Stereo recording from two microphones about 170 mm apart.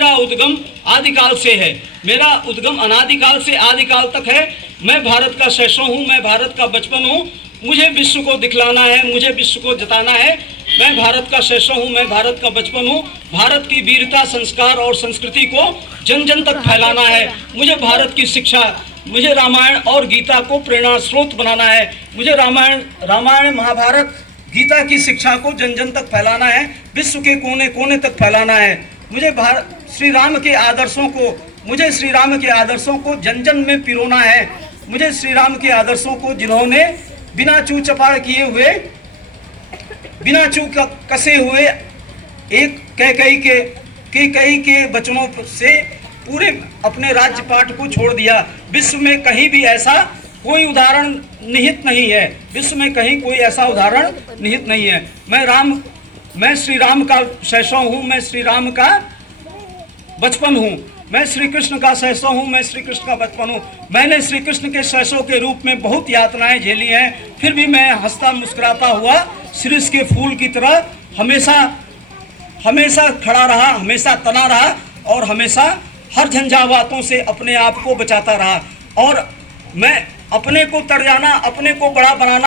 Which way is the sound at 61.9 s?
55° left (ahead or behind).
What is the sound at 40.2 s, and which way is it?
A man's voice, 50° left (ahead or behind).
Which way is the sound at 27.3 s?
50° left (ahead or behind).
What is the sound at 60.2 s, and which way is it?
A man's voice, 60° left (ahead or behind).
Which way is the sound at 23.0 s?
40° left (ahead or behind).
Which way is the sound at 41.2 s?
50° left (ahead or behind).